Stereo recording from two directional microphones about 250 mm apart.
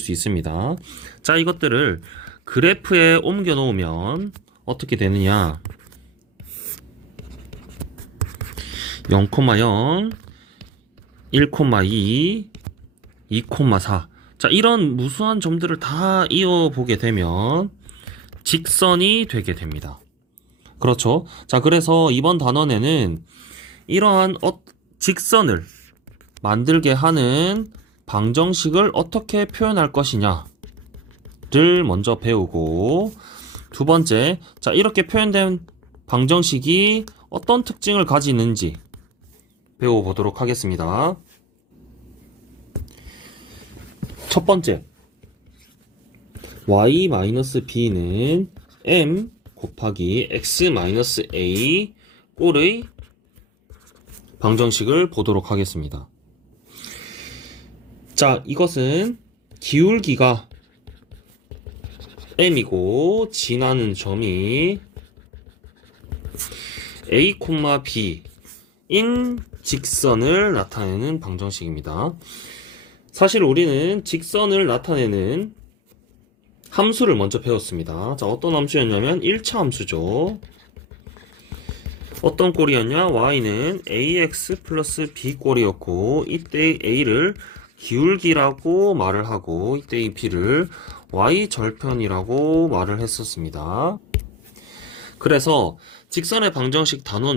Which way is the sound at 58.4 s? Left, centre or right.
Centre.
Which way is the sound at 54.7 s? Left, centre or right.
Centre.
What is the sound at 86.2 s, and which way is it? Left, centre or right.
Speech, right.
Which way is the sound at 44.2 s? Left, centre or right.
Centre.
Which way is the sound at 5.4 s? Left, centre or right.
Right.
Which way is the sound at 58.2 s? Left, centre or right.
Centre.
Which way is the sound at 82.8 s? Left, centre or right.
Centre.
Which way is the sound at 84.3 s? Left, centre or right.
Centre.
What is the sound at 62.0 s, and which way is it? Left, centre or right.
Speech, right.